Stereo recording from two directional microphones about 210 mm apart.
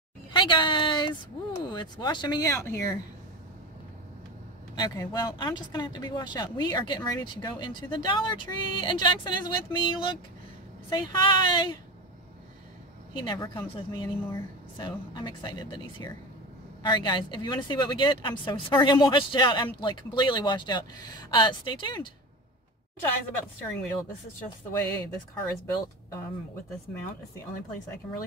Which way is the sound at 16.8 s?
20° left (ahead or behind).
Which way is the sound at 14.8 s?
20° left (ahead or behind).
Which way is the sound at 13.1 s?
20° left (ahead or behind).